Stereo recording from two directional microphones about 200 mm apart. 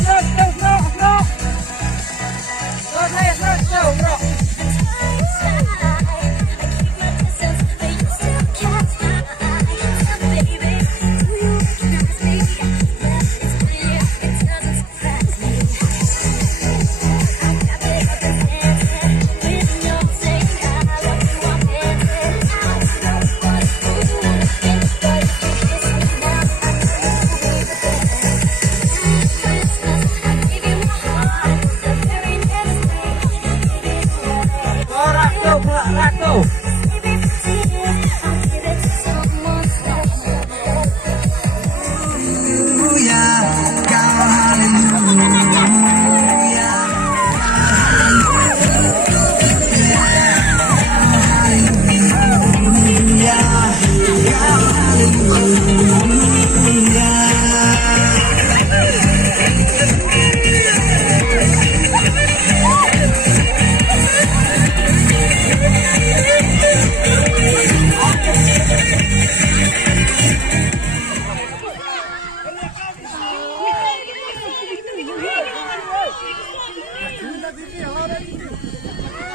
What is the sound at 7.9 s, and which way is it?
Music, centre (ahead or behind).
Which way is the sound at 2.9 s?
25° left (ahead or behind).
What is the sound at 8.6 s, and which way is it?
Music, 25° left (ahead or behind).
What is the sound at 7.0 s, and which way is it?
Music, 30° left (ahead or behind).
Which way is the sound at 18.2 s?
10° left (ahead or behind).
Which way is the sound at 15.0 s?
45° left (ahead or behind).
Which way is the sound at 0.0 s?
30° left (ahead or behind).